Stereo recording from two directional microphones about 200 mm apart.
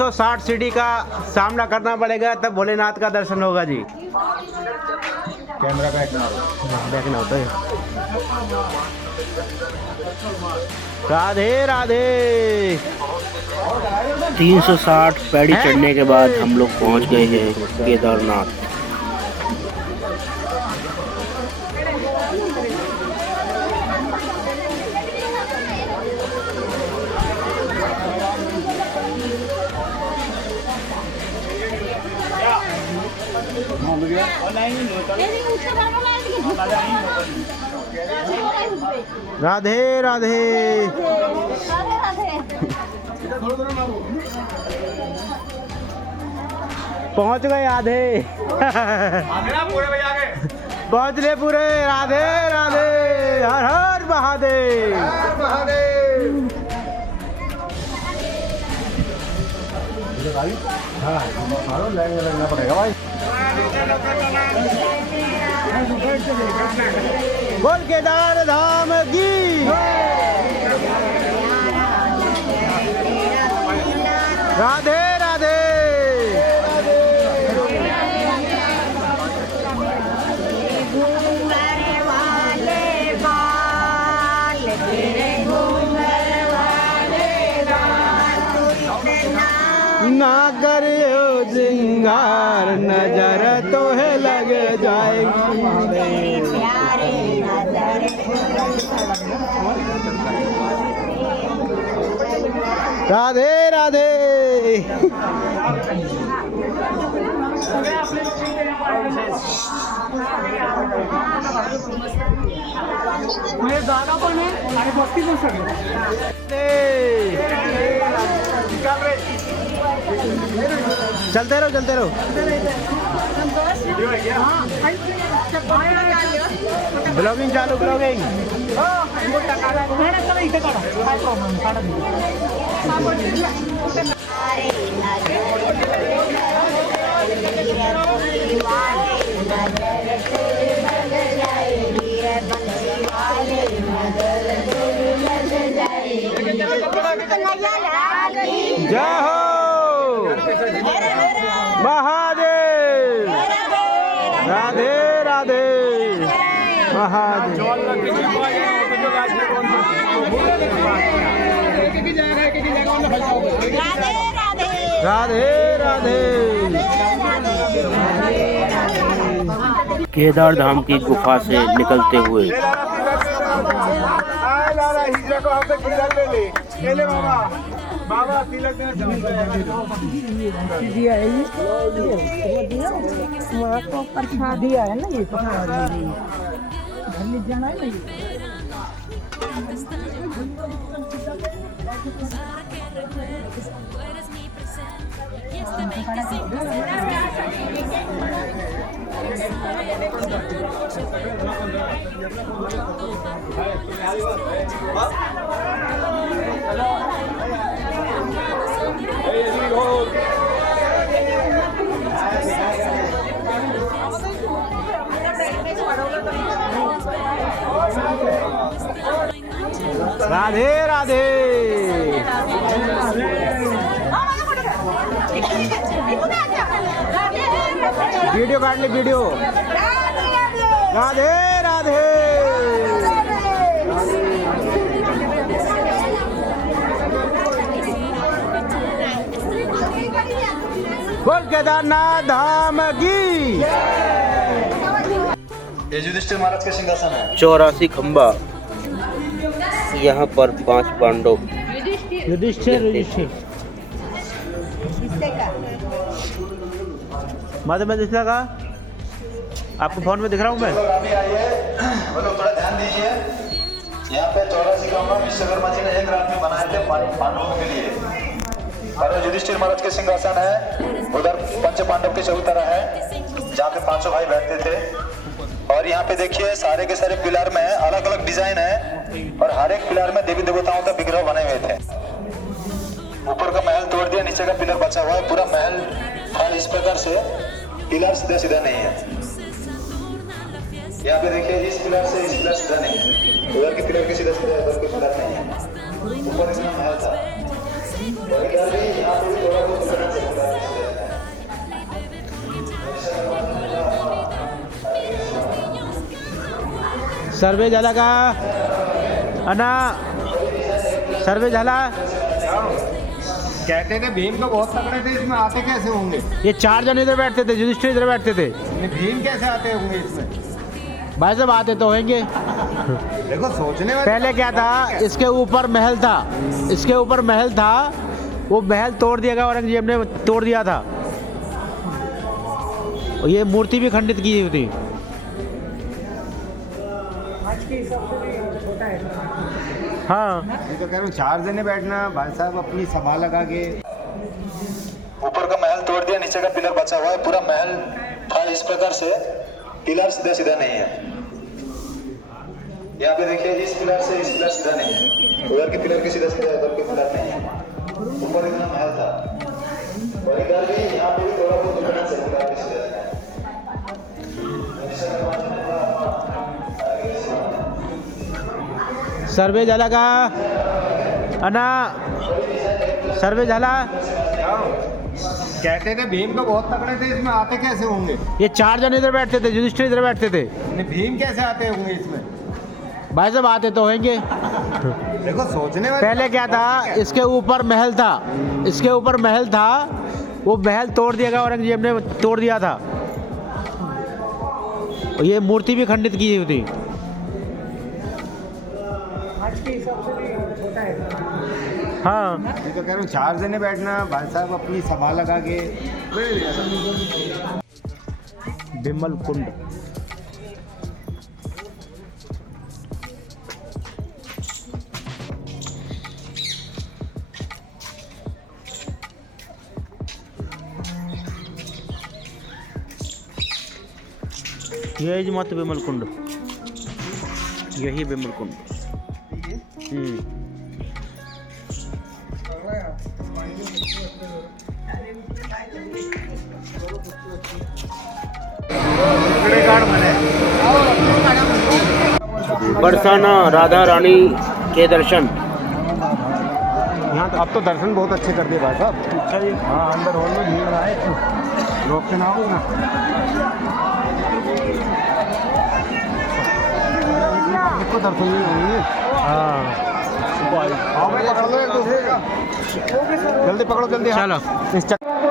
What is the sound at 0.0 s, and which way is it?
A man's voice, 5° left (ahead or behind).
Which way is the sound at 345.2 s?
Centre (ahead or behind).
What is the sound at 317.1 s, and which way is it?
A man's voice, 5° left (ahead or behind).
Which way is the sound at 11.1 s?
5° left (ahead or behind).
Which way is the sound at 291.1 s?
55° left (ahead or behind).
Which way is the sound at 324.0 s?
10° left (ahead or behind).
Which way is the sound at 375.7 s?
5° right (ahead or behind).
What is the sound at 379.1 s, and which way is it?
A man's voice, 5° left (ahead or behind).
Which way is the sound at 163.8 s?
Centre (ahead or behind).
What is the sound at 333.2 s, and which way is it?
Speech, 20° left (ahead or behind).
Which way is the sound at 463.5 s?
15° left (ahead or behind).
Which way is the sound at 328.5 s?
15° left (ahead or behind).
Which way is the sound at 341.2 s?
20° right (ahead or behind).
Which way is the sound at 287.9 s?
45° left (ahead or behind).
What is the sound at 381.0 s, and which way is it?
A man's voice, 15° right (ahead or behind).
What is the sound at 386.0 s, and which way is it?
A man's voice, 10° left (ahead or behind).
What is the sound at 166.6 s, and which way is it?
Chatter, 15° right (ahead or behind).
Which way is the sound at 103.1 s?
20° left (ahead or behind).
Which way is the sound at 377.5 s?
20° right (ahead or behind).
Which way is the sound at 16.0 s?
15° right (ahead or behind).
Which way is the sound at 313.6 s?
5° right (ahead or behind).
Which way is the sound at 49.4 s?
Centre (ahead or behind).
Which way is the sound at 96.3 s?
25° right (ahead or behind).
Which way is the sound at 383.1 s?
25° left (ahead or behind).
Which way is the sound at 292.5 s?
50° left (ahead or behind).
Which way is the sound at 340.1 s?
5° right (ahead or behind).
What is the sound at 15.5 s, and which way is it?
Speech, centre (ahead or behind).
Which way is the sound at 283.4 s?
Centre (ahead or behind).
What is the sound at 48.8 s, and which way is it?
Speech, 10° left (ahead or behind).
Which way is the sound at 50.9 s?
10° left (ahead or behind).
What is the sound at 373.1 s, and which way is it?
A man's voice, 5° left (ahead or behind).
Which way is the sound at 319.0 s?
15° right (ahead or behind).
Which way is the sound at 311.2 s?
5° left (ahead or behind).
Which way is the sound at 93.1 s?
25° left (ahead or behind).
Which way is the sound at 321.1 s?
25° left (ahead or behind).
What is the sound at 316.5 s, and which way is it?
Speech, 30° left (ahead or behind).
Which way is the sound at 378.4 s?
35° left (ahead or behind).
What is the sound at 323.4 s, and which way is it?
Speech, 15° right (ahead or behind).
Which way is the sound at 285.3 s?
25° left (ahead or behind).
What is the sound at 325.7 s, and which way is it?
Speech, 20° left (ahead or behind).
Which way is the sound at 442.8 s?
Centre (ahead or behind).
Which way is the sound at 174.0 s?
15° right (ahead or behind).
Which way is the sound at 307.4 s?
30° left (ahead or behind).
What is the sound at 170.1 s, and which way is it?
Speech, 10° right (ahead or behind).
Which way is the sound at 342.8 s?
40° left (ahead or behind).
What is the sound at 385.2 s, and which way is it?
A man's voice, 15° right (ahead or behind).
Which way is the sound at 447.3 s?
Centre (ahead or behind).